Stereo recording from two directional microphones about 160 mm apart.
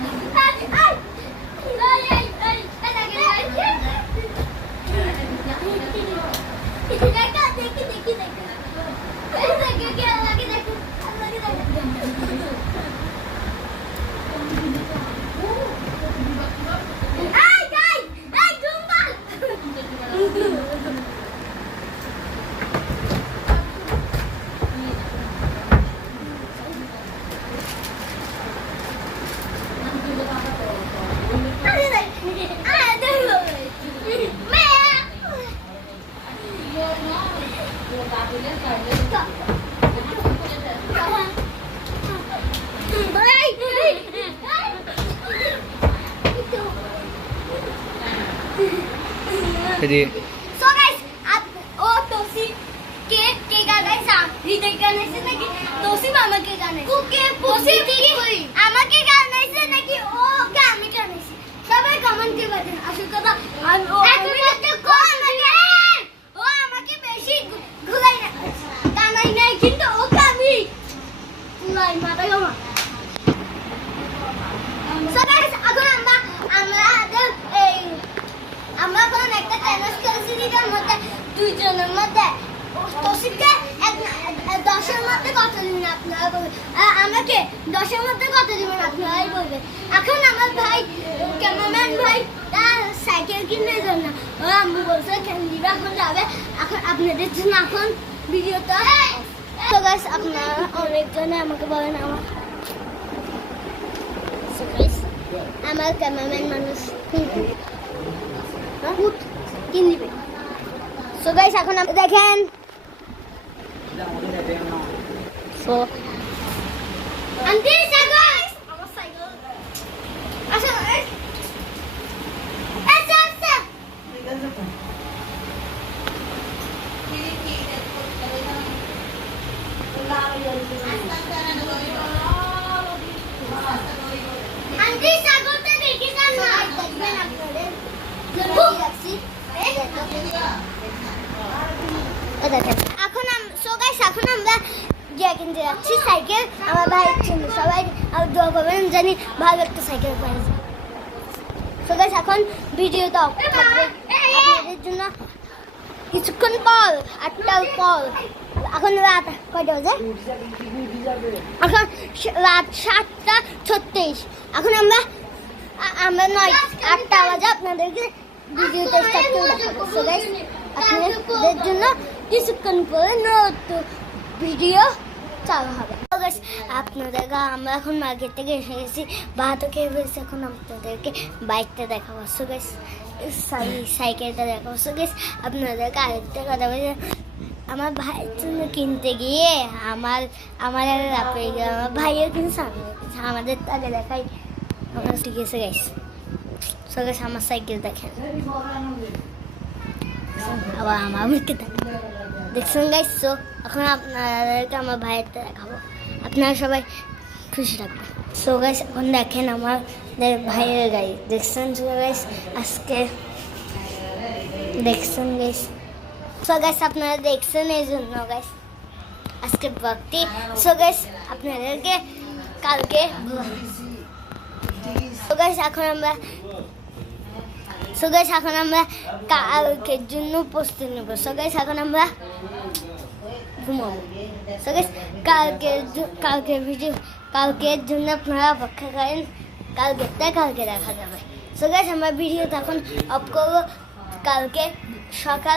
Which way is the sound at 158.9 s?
10° left (ahead or behind).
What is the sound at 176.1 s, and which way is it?
Speech, 5° left (ahead or behind).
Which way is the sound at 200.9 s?
5° right (ahead or behind).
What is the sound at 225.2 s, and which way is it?
A woman's voice, centre (ahead or behind).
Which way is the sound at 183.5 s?
10° left (ahead or behind).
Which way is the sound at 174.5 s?
30° left (ahead or behind).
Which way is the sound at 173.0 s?
15° left (ahead or behind).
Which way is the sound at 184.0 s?
Centre (ahead or behind).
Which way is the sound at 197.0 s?
Centre (ahead or behind).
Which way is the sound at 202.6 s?
15° right (ahead or behind).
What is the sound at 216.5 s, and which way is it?
A child's voice, centre (ahead or behind).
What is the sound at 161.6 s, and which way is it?
A child's voice, centre (ahead or behind).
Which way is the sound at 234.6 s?
Centre (ahead or behind).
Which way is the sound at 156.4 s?
Centre (ahead or behind).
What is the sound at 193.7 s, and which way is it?
A woman's voice, 10° right (ahead or behind).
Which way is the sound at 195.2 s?
5° left (ahead or behind).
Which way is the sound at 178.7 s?
Centre (ahead or behind).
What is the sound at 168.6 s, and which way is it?
A child's voice, 30° left (ahead or behind).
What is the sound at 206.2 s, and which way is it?
A woman's voice, 5° right (ahead or behind).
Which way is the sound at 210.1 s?
20° right (ahead or behind).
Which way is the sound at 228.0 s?
Centre (ahead or behind).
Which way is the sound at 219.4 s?
Centre (ahead or behind).